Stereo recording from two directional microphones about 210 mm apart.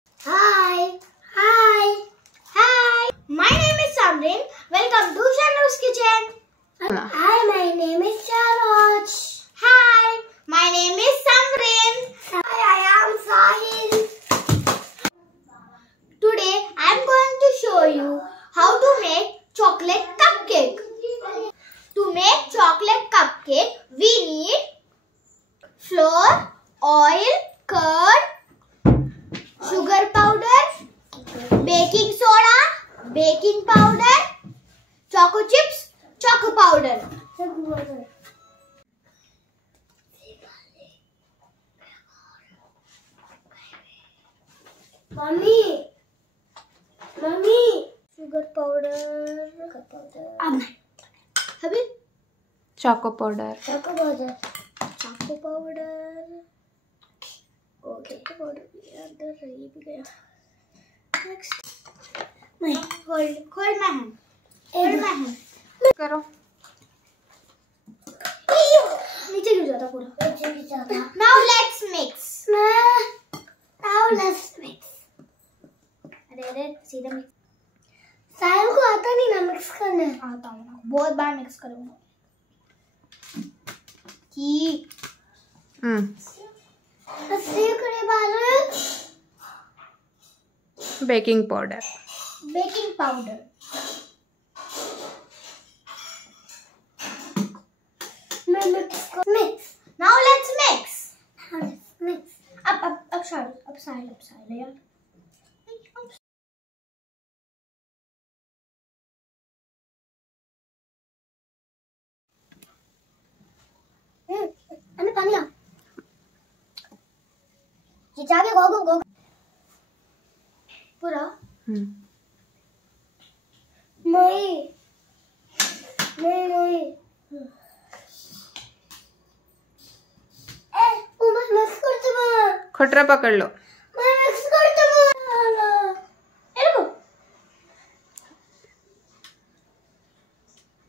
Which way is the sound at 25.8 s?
Centre (ahead or behind).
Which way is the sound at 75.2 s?
Centre (ahead or behind).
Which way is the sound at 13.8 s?
10° left (ahead or behind).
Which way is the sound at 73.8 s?
10° left (ahead or behind).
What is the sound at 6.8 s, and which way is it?
Babbling, 10° left (ahead or behind).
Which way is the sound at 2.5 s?
Centre (ahead or behind).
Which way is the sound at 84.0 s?
Centre (ahead or behind).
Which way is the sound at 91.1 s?
Centre (ahead or behind).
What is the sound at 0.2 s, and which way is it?
Child singing, 10° right (ahead or behind).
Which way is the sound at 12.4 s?
15° right (ahead or behind).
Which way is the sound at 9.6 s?
Centre (ahead or behind).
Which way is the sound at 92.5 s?
Centre (ahead or behind).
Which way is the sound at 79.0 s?
5° left (ahead or behind).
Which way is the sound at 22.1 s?
Centre (ahead or behind).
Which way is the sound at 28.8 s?
5° left (ahead or behind).